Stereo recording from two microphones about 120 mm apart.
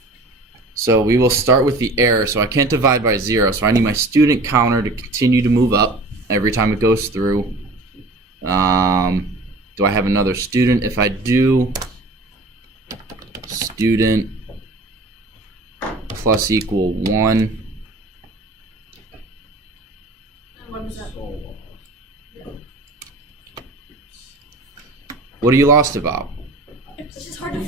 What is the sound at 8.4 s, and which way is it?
Speech, 25° right (ahead or behind).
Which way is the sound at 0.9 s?
25° right (ahead or behind).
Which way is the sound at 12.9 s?
30° right (ahead or behind).